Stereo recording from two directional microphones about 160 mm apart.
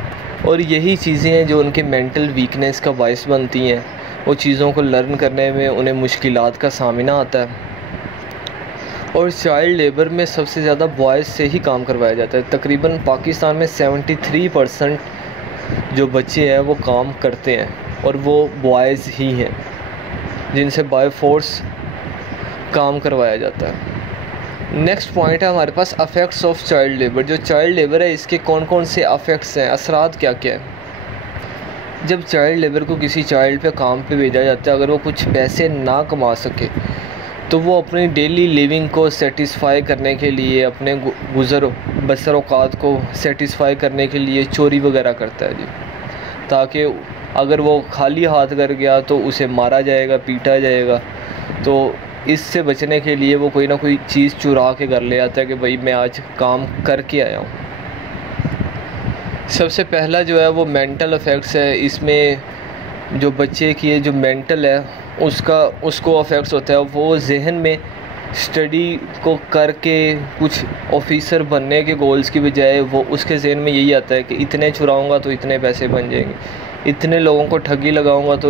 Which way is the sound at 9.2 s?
40° right (ahead or behind).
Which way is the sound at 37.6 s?
35° right (ahead or behind).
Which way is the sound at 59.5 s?
40° right (ahead or behind).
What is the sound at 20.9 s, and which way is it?
Speech, 35° right (ahead or behind).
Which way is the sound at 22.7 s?
35° right (ahead or behind).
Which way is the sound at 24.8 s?
35° right (ahead or behind).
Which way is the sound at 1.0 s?
20° right (ahead or behind).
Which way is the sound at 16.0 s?
40° right (ahead or behind).